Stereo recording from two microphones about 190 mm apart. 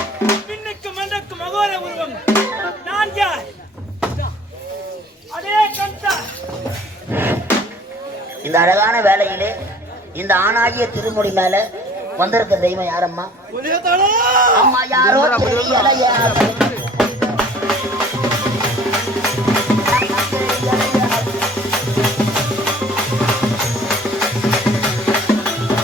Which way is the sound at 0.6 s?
Centre (ahead or behind).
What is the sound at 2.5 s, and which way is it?
Music, 5° right (ahead or behind).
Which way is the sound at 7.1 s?
10° right (ahead or behind).